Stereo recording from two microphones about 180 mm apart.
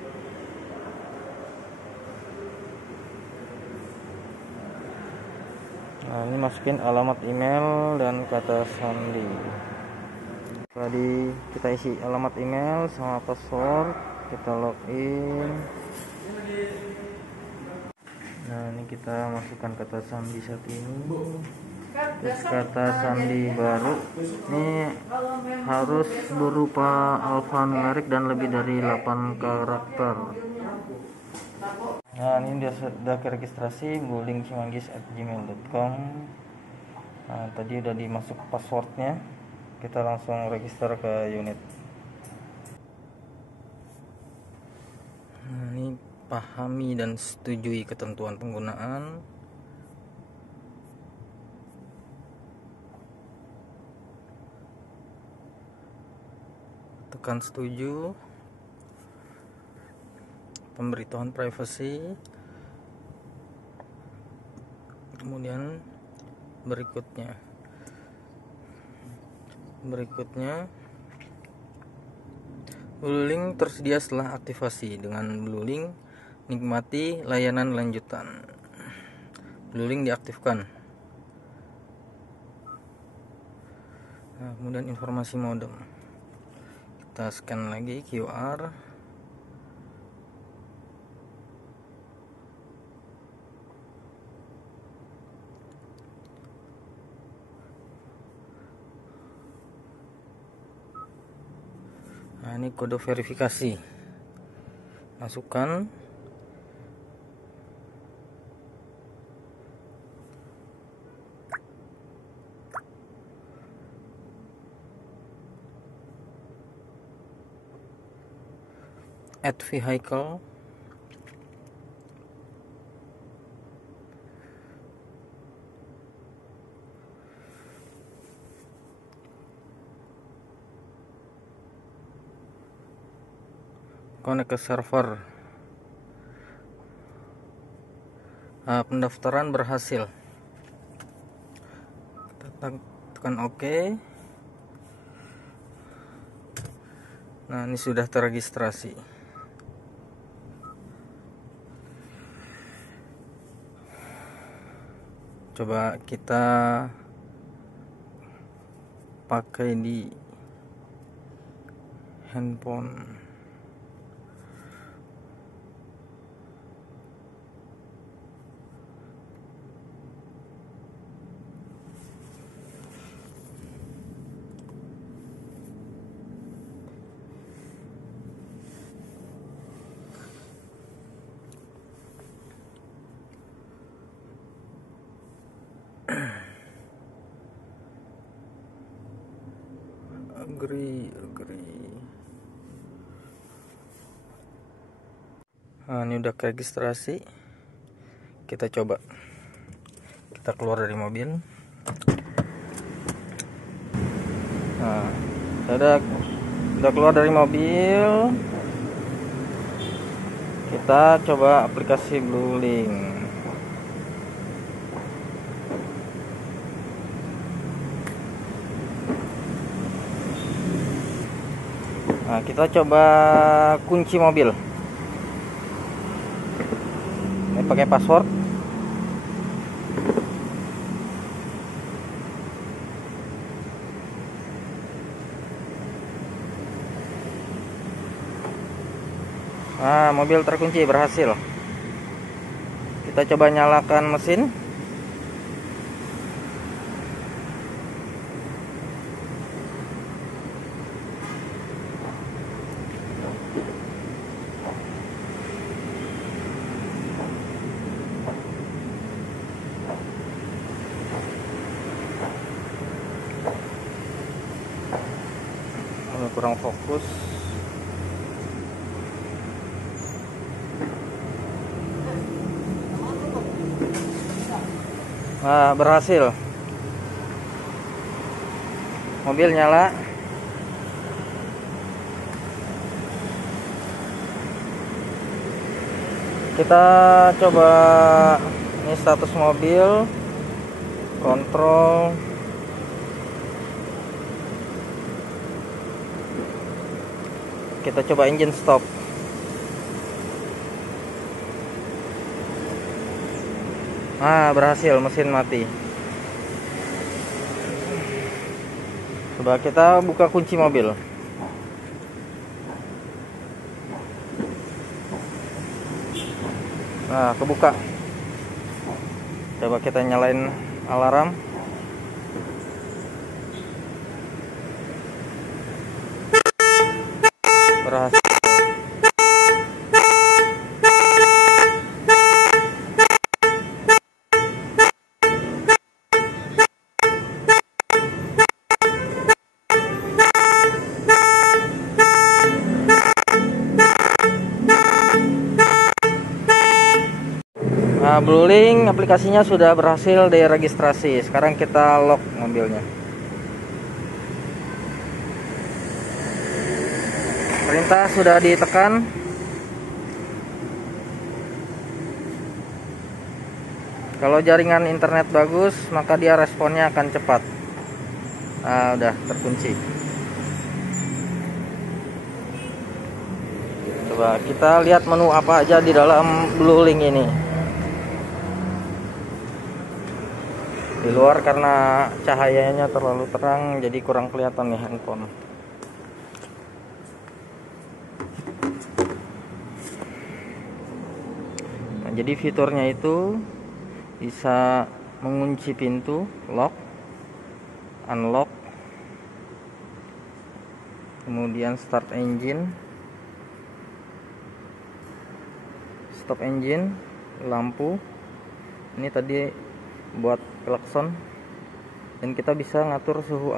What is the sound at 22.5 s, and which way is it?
Speech, 5° right (ahead or behind).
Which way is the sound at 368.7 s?
Centre (ahead or behind).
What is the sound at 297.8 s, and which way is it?
Mantra, centre (ahead or behind).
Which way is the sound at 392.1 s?
5° right (ahead or behind).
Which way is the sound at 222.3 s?
Centre (ahead or behind).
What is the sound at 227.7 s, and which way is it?
Speech, 5° right (ahead or behind).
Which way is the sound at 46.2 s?
Centre (ahead or behind).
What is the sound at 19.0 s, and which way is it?
Speech, centre (ahead or behind).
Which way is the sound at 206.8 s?
Centre (ahead or behind).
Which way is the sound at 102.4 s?
Centre (ahead or behind).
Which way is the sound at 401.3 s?
10° left (ahead or behind).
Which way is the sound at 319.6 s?
5° right (ahead or behind).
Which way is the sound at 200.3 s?
Centre (ahead or behind).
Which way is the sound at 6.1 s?
25° right (ahead or behind).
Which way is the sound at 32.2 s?
Centre (ahead or behind).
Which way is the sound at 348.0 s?
Centre (ahead or behind).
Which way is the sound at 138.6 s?
Centre (ahead or behind).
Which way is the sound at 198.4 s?
Centre (ahead or behind).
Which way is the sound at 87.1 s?
Centre (ahead or behind).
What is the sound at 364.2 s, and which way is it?
Speech, centre (ahead or behind).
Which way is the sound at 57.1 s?
5° left (ahead or behind).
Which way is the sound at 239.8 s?
5° left (ahead or behind).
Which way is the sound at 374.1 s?
Centre (ahead or behind).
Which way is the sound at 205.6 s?
5° right (ahead or behind).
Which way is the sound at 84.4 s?
Centre (ahead or behind).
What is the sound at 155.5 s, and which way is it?
Speech, centre (ahead or behind).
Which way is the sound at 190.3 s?
10° left (ahead or behind).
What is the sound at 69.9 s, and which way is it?
Speech, 5° left (ahead or behind).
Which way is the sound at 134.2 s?
5° right (ahead or behind).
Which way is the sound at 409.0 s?
15° left (ahead or behind).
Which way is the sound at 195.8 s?
Centre (ahead or behind).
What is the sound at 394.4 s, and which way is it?
Speech, 5° right (ahead or behind).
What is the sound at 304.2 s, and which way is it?
Speech, centre (ahead or behind).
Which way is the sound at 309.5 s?
5° right (ahead or behind).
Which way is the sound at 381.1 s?
5° left (ahead or behind).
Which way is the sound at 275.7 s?
Centre (ahead or behind).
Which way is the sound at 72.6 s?
5° left (ahead or behind).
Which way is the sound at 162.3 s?
5° right (ahead or behind).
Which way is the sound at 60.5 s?
Centre (ahead or behind).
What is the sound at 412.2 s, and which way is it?
Speech, 15° left (ahead or behind).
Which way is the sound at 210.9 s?
Centre (ahead or behind).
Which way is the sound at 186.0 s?
10° left (ahead or behind).